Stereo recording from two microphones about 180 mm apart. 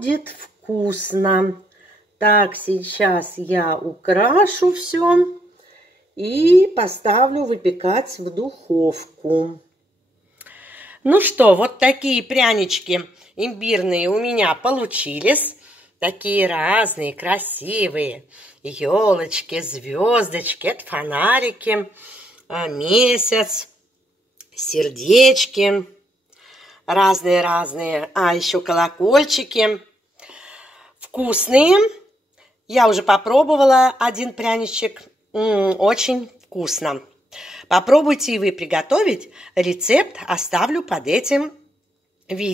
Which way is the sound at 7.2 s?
35° right (ahead or behind).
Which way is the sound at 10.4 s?
10° right (ahead or behind).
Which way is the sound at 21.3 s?
10° right (ahead or behind).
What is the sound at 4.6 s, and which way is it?
A woman's voice, 5° right (ahead or behind).